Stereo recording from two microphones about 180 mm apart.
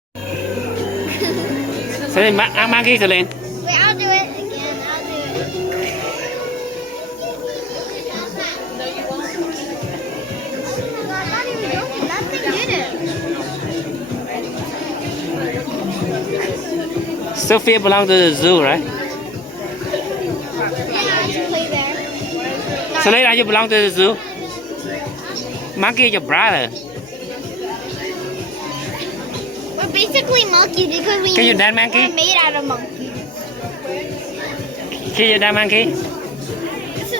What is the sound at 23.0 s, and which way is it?
Speech, 10° left (ahead or behind).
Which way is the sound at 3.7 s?
25° right (ahead or behind).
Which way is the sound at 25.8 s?
10° left (ahead or behind).